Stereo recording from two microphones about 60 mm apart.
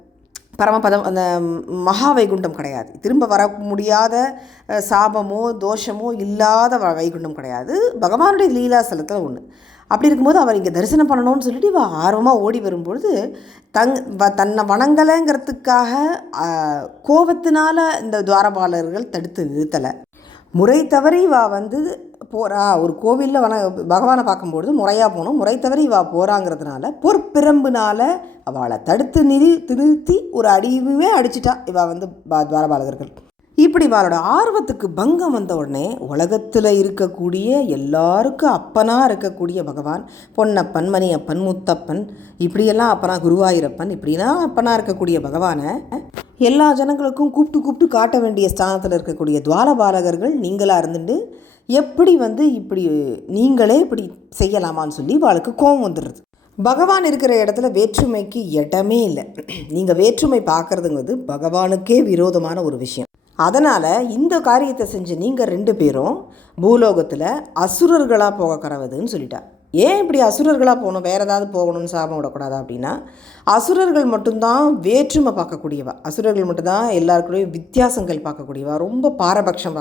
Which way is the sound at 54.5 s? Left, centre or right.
Left.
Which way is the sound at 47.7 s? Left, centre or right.
Left.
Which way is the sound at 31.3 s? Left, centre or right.
Left.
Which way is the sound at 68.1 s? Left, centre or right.
Left.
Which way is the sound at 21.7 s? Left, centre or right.
Left.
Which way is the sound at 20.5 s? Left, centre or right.
Left.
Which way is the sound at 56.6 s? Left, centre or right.
Left.